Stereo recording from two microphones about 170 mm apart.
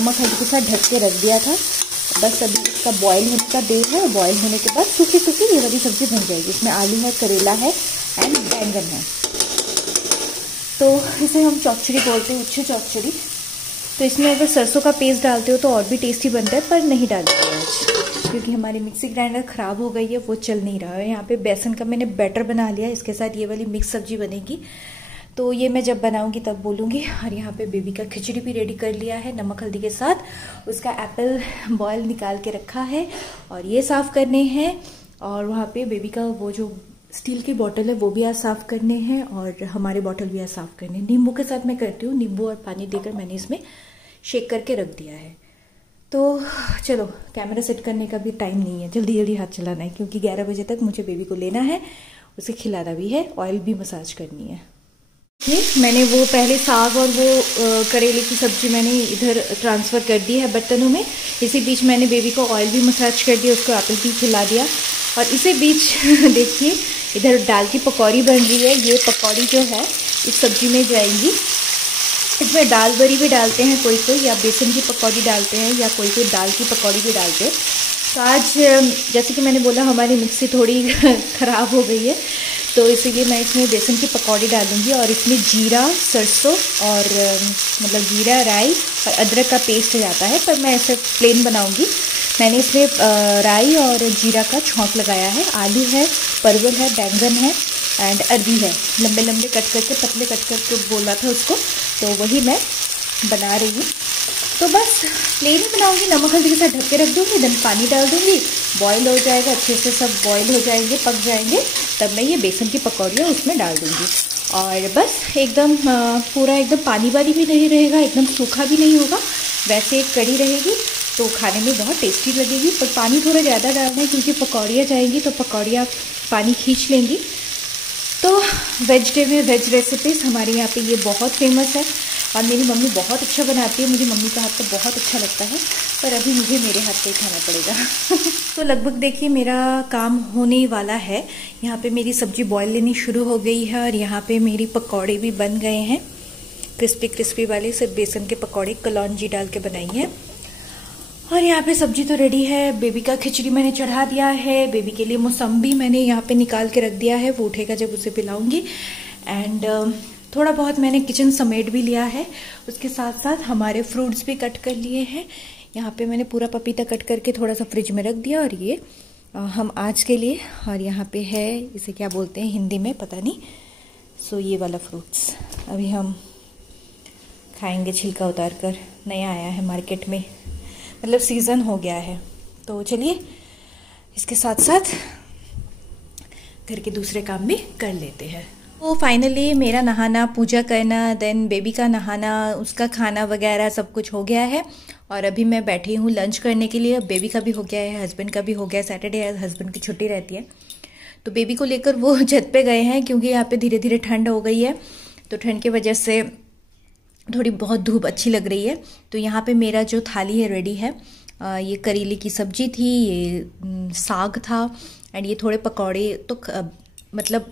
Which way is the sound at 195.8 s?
5° right (ahead or behind).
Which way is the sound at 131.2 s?
Centre (ahead or behind).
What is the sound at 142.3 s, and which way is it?
A woman's voice, 15° right (ahead or behind).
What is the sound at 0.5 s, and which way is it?
Frying, 25° right (ahead or behind).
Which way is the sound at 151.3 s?
5° right (ahead or behind).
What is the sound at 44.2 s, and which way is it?
A woman's voice, 5° right (ahead or behind).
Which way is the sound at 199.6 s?
15° right (ahead or behind).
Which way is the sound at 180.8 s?
5° right (ahead or behind).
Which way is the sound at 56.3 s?
5° right (ahead or behind).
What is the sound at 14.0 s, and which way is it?
Speech, centre (ahead or behind).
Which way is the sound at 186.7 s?
Centre (ahead or behind).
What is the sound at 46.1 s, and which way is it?
A woman's voice, 15° left (ahead or behind).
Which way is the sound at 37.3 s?
30° left (ahead or behind).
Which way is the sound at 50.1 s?
15° left (ahead or behind).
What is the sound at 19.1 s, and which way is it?
A woman's voice, 15° left (ahead or behind).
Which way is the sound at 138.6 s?
10° right (ahead or behind).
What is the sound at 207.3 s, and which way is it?
Speech, 5° left (ahead or behind).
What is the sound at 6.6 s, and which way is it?
Frying, 20° right (ahead or behind).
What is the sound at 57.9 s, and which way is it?
A woman's voice, centre (ahead or behind).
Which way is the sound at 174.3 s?
10° left (ahead or behind).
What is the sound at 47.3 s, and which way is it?
A woman's voice, 25° left (ahead or behind).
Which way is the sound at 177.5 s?
5° left (ahead or behind).